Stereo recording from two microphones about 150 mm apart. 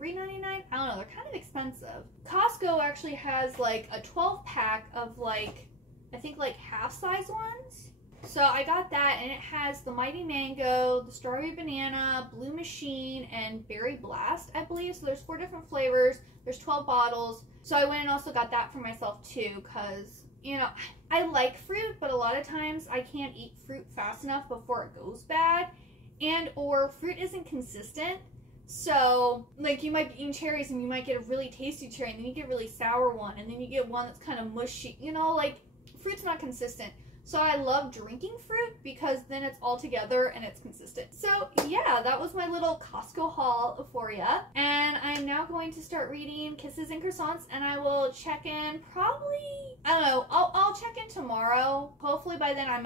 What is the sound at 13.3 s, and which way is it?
A woman's voice, 50° right (ahead or behind).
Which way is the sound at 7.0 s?
50° right (ahead or behind).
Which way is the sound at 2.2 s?
50° right (ahead or behind).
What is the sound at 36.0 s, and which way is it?
A woman's voice, 50° right (ahead or behind).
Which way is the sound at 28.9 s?
50° right (ahead or behind).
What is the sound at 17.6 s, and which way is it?
A woman's voice, 50° right (ahead or behind).